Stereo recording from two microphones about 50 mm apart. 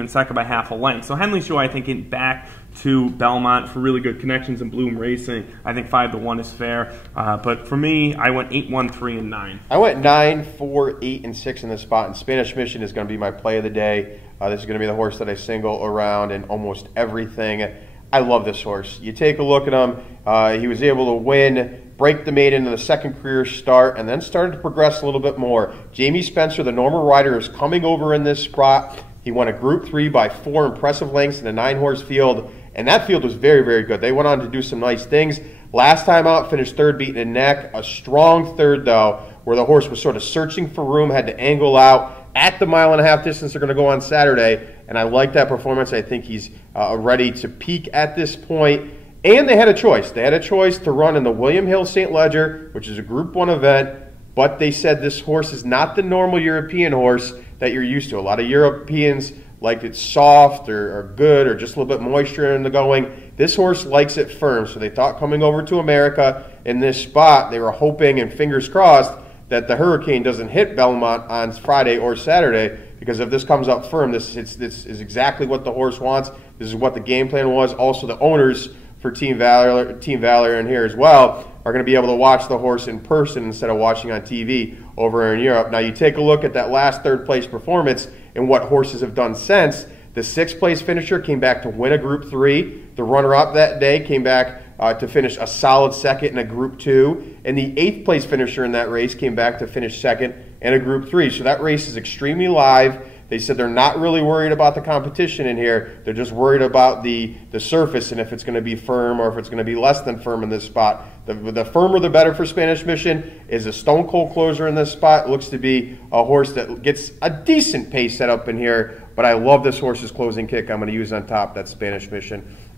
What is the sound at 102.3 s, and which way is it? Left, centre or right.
A man's voice, left.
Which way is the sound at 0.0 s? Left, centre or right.
Right.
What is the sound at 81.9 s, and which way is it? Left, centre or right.
Speech, left.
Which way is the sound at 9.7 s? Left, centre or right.
Left.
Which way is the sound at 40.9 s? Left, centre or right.
Left.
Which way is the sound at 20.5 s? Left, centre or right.
Left.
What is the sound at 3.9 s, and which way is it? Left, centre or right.
A man's voice, right.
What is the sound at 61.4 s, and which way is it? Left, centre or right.
A man's voice, left.